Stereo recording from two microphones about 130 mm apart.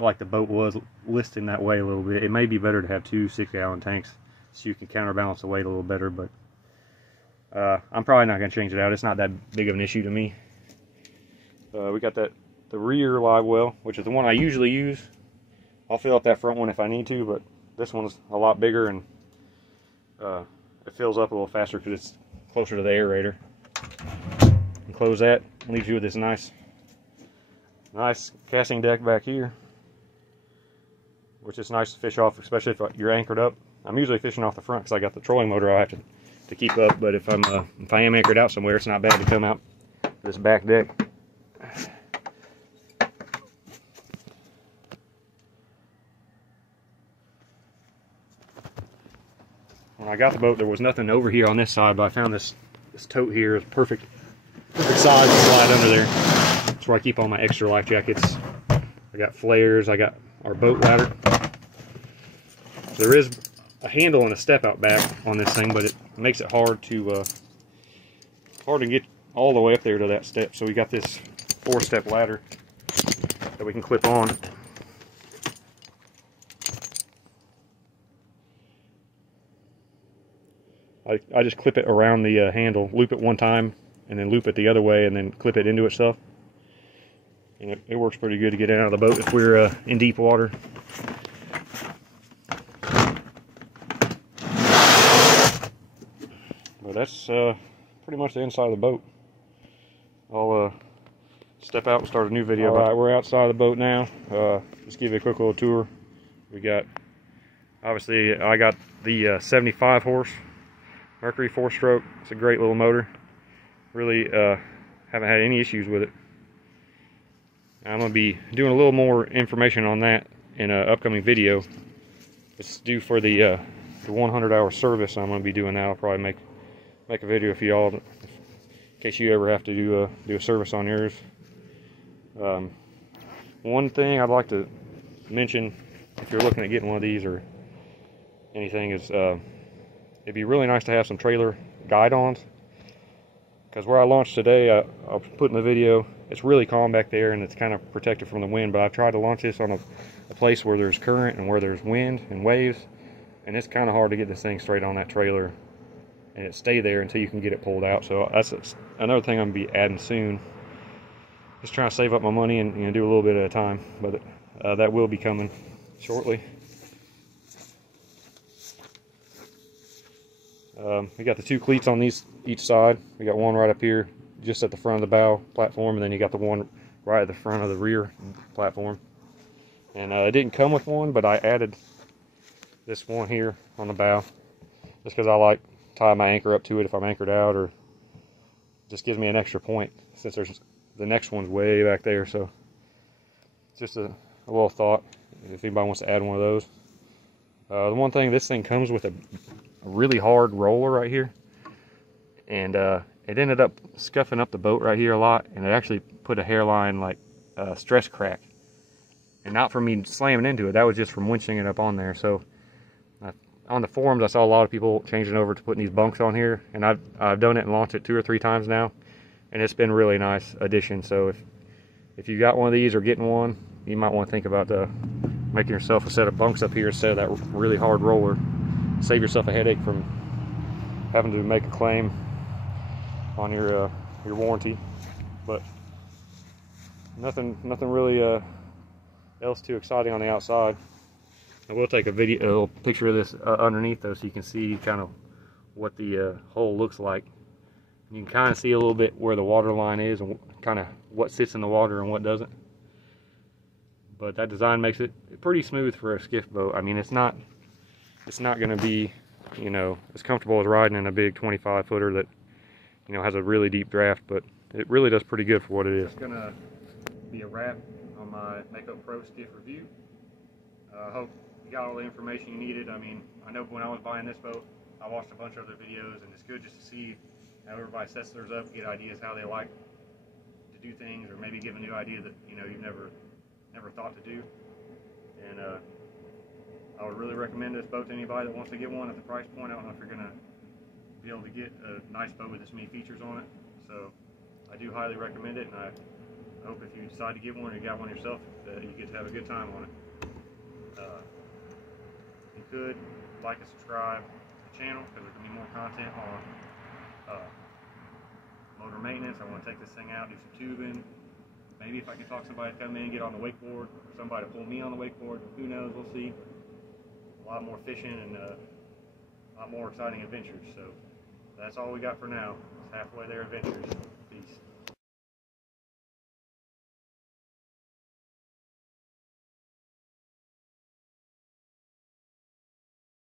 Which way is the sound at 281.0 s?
25° right (ahead or behind).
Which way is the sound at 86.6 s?
60° right (ahead or behind).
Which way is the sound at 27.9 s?
30° right (ahead or behind).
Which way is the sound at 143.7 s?
80° right.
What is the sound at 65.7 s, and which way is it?
Speech, 60° right (ahead or behind).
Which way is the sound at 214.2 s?
30° right (ahead or behind).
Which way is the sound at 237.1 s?
35° right (ahead or behind).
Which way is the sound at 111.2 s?
25° right (ahead or behind).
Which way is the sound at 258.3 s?
35° right (ahead or behind).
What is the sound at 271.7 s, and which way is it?
Speech, 20° right (ahead or behind).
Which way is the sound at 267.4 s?
20° right (ahead or behind).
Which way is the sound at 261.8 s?
25° right (ahead or behind).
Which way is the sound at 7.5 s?
20° right (ahead or behind).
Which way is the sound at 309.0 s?
25° right (ahead or behind).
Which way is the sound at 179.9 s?
50° right (ahead or behind).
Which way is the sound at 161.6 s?
90° right.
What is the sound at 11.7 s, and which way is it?
Speech, 35° right (ahead or behind).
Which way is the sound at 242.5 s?
45° right (ahead or behind).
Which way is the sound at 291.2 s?
25° right (ahead or behind).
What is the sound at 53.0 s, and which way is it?
Speech, 30° right (ahead or behind).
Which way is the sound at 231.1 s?
30° right (ahead or behind).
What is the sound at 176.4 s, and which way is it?
Speech, 25° right (ahead or behind).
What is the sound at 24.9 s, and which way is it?
Speech, 60° right (ahead or behind).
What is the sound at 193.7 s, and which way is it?
Speech, 30° right (ahead or behind).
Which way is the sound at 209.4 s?
15° right (ahead or behind).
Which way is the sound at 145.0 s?
50° right (ahead or behind).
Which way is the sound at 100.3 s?
60° right (ahead or behind).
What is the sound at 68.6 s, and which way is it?
Speech, 60° right (ahead or behind).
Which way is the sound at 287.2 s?
20° right (ahead or behind).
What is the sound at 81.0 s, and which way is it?
Speech, 80° right.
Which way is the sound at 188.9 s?
35° right (ahead or behind).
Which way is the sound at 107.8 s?
30° right (ahead or behind).